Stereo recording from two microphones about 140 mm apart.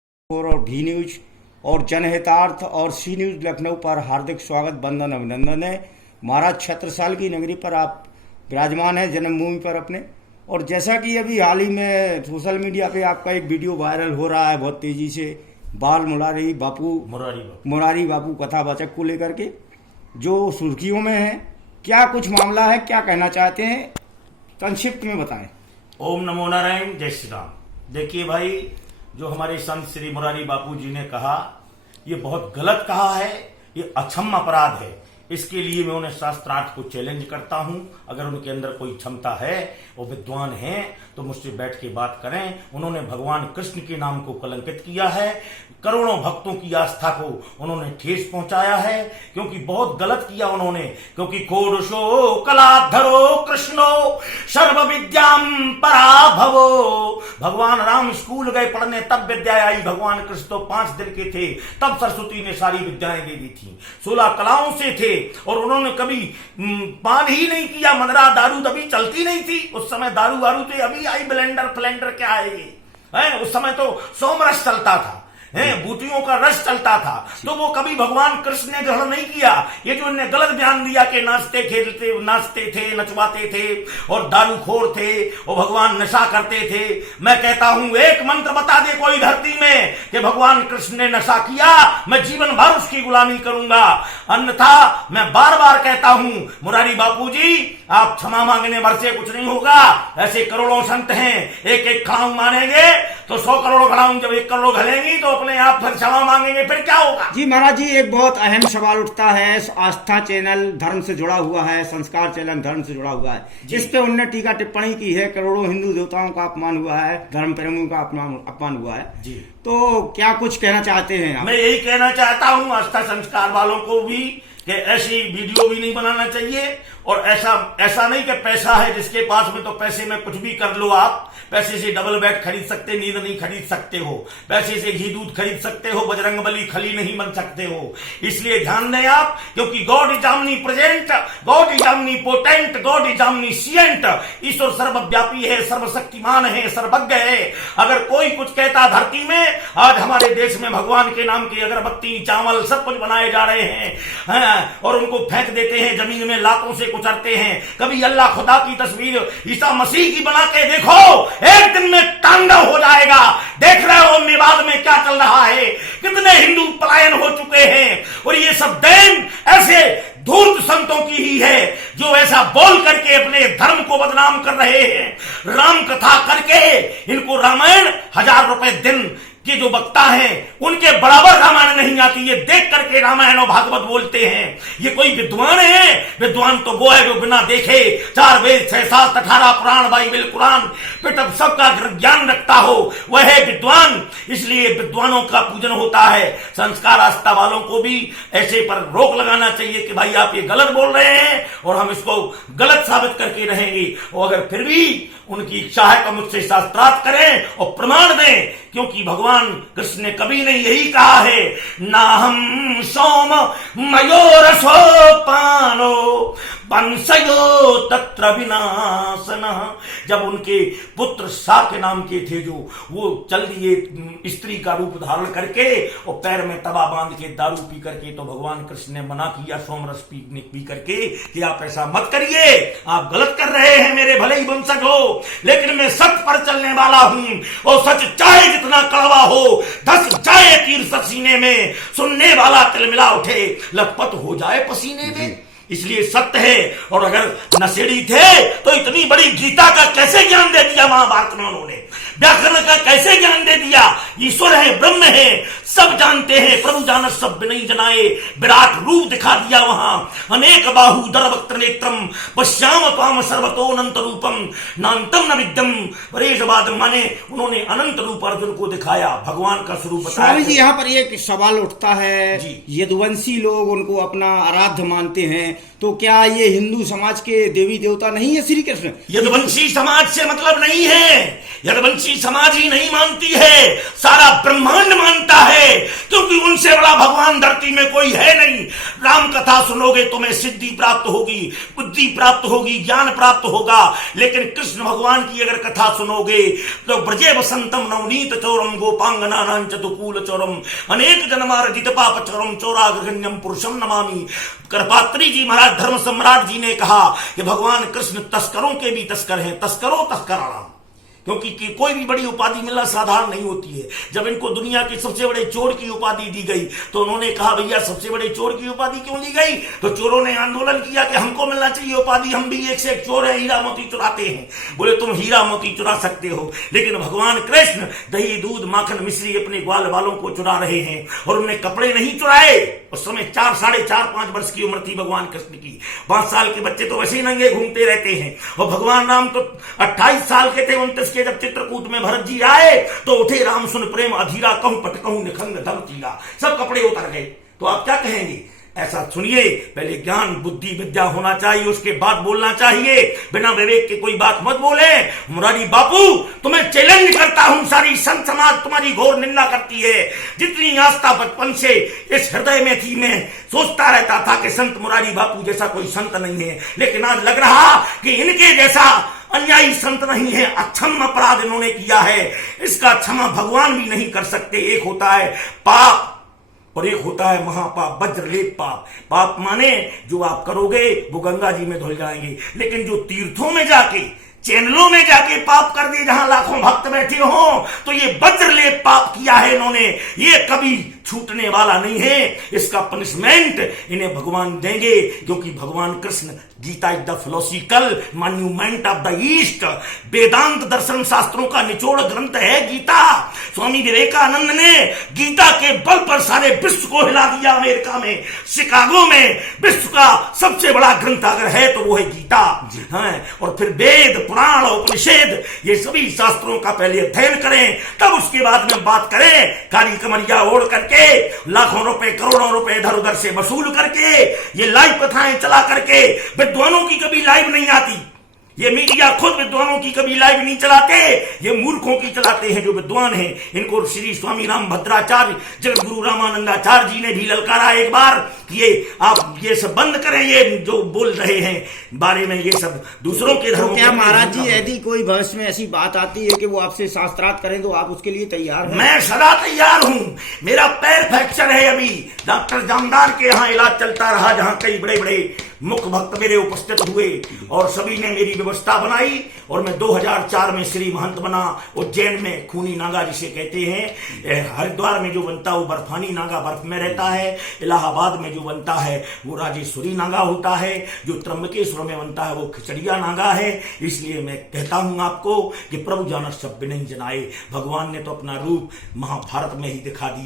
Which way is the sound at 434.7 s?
10° left (ahead or behind).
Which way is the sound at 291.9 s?
Centre (ahead or behind).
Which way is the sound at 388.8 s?
15° left (ahead or behind).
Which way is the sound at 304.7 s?
10° left (ahead or behind).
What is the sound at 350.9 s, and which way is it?
Speech, 10° left (ahead or behind).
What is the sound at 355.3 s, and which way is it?
Speech, 10° left (ahead or behind).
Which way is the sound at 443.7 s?
65° left (ahead or behind).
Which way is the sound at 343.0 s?
20° left (ahead or behind).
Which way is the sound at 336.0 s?
15° left (ahead or behind).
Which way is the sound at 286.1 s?
Centre (ahead or behind).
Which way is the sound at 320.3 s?
10° left (ahead or behind).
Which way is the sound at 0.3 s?
90° left.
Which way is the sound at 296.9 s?
15° left (ahead or behind).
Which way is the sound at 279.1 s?
5° left (ahead or behind).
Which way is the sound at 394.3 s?
10° left (ahead or behind).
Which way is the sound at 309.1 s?
5° left (ahead or behind).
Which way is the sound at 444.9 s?
85° left.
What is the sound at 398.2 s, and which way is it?
A man's voice, 15° left (ahead or behind).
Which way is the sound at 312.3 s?
5° left (ahead or behind).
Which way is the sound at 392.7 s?
5° left (ahead or behind).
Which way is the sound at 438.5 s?
Centre (ahead or behind).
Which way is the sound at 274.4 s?
90° left.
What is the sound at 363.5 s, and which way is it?
Speech, 10° left (ahead or behind).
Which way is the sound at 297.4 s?
15° left (ahead or behind).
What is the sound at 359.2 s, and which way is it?
Speech, 5° left (ahead or behind).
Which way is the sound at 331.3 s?
15° left (ahead or behind).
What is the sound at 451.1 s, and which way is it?
Speech, 10° left (ahead or behind).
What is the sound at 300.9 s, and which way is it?
A man's voice, 10° left (ahead or behind).